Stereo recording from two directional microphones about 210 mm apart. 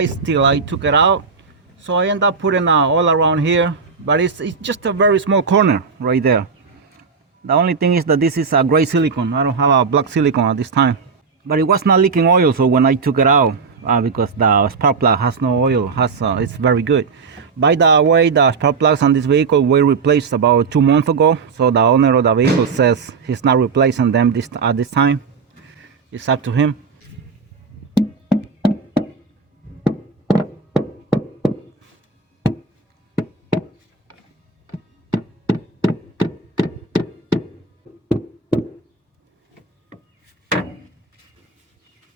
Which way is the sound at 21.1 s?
55° right (ahead or behind).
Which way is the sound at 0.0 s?
60° right (ahead or behind).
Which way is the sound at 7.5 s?
45° right (ahead or behind).